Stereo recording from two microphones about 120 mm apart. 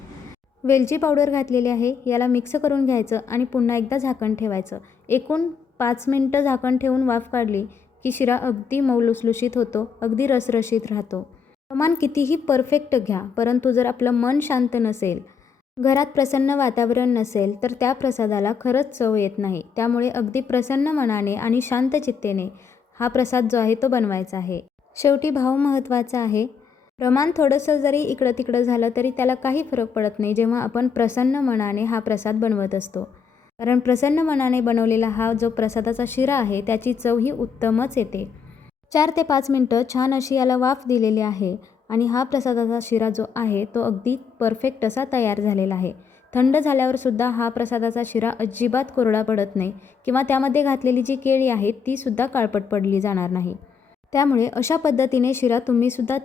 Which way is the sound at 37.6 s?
20° left (ahead or behind).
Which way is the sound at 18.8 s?
20° left (ahead or behind).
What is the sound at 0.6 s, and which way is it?
A woman's voice, 25° left (ahead or behind).